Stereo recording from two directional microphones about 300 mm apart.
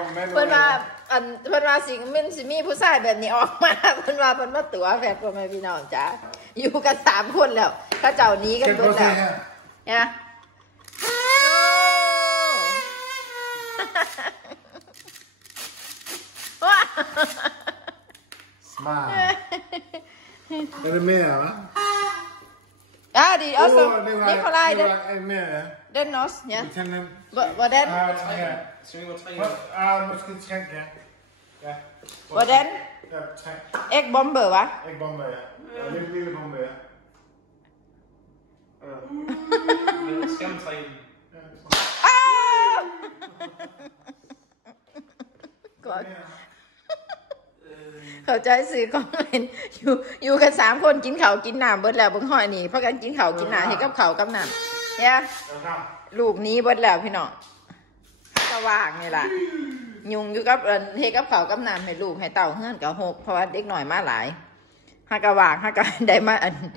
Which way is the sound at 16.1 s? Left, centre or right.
Centre.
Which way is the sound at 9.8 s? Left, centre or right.
Centre.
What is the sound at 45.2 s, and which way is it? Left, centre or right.
Laughter, centre.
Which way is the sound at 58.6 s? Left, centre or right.
Centre.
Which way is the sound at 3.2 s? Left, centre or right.
Centre.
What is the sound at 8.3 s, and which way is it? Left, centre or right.
A woman's voice, left.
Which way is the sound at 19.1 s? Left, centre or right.
Centre.